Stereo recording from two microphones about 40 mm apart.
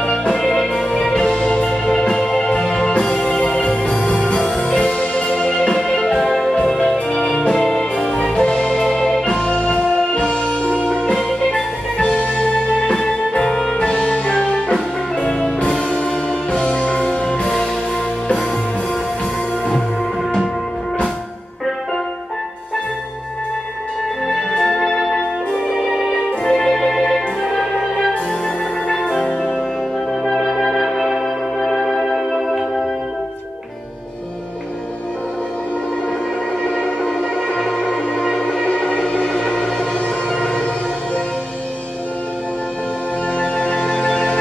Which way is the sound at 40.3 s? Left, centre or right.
Left.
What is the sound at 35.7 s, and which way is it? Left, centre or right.
Music, left.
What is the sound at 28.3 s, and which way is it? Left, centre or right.
Music, left.